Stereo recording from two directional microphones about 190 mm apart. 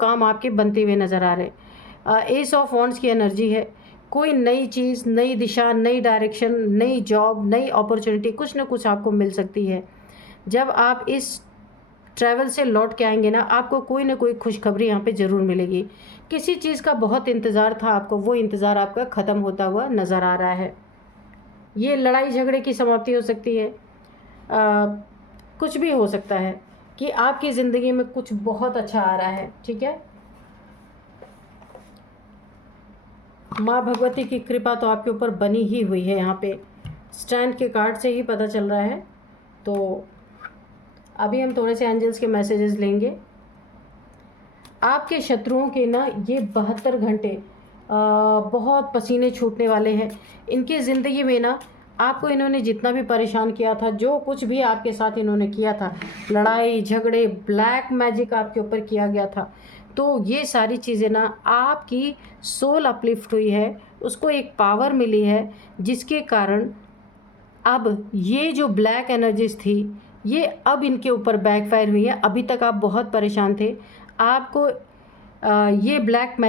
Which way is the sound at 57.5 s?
40° left (ahead or behind).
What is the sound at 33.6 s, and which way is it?
Speech, 35° left (ahead or behind).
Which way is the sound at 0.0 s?
40° left (ahead or behind).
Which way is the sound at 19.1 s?
35° left (ahead or behind).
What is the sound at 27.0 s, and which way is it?
A woman's voice, 30° left (ahead or behind).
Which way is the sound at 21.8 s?
55° left (ahead or behind).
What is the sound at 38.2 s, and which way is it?
Speech, 40° left (ahead or behind).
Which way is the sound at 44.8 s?
50° left (ahead or behind).